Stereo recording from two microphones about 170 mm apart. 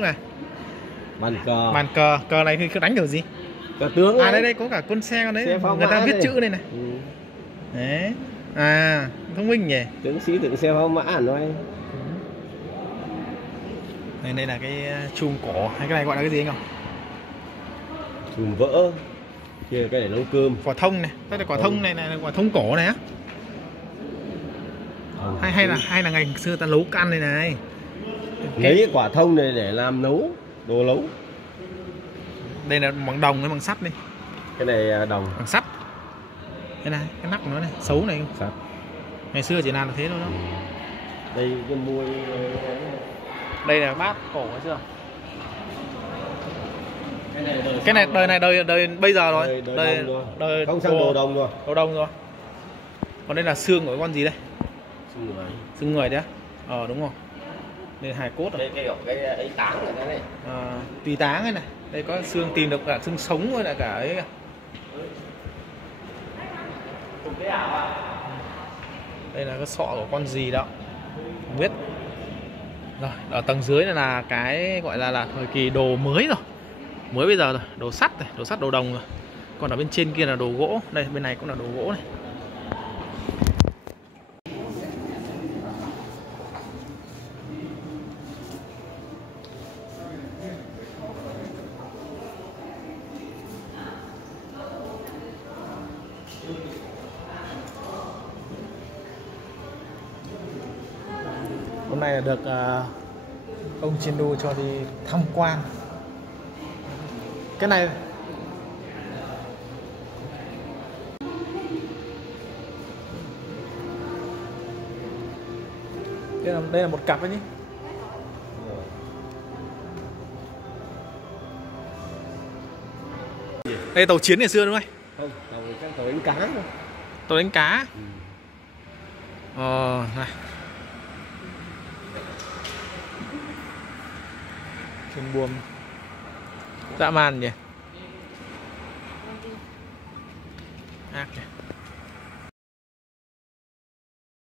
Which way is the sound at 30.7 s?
45° left (ahead or behind).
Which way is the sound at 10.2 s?
40° left (ahead or behind).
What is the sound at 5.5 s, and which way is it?
Speech, 40° left (ahead or behind).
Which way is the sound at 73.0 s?
5° right (ahead or behind).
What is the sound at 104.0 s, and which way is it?
Speech, 15° right (ahead or behind).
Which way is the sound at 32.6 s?
15° right (ahead or behind).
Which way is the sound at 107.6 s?
25° right (ahead or behind).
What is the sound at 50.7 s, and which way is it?
Speech, 45° left (ahead or behind).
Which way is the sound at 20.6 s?
20° right (ahead or behind).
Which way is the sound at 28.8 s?
45° left (ahead or behind).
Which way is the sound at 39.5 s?
15° right (ahead or behind).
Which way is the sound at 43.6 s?
10° right (ahead or behind).